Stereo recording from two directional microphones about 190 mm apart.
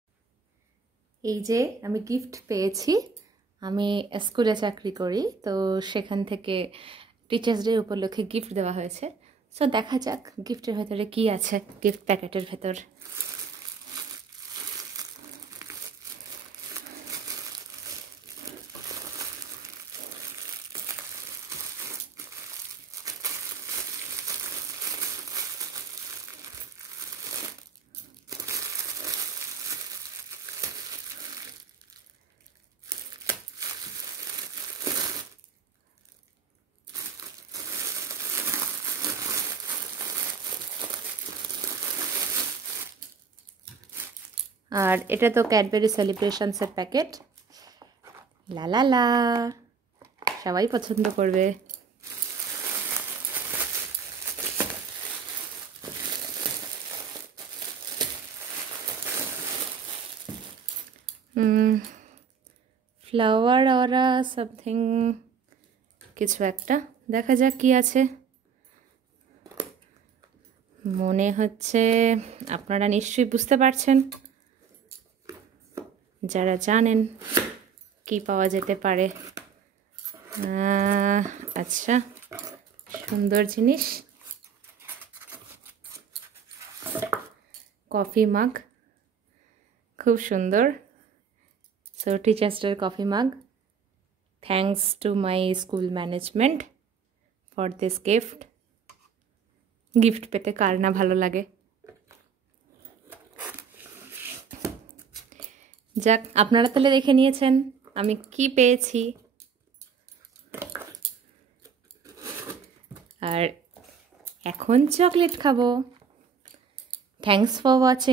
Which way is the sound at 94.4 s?
30° right (ahead or behind).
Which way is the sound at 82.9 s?
50° right (ahead or behind).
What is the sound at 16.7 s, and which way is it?
Crumpling, 15° right (ahead or behind).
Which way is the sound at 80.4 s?
45° right (ahead or behind).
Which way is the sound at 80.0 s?
20° right (ahead or behind).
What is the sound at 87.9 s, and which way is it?
Speech, 50° right (ahead or behind).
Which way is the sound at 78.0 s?
40° right (ahead or behind).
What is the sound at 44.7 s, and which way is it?
Speech, 10° right (ahead or behind).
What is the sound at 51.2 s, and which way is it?
A woman's voice, 40° right (ahead or behind).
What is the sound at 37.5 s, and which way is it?
Crumpling, 15° right (ahead or behind).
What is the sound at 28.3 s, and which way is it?
Crumpling, 15° right (ahead or behind).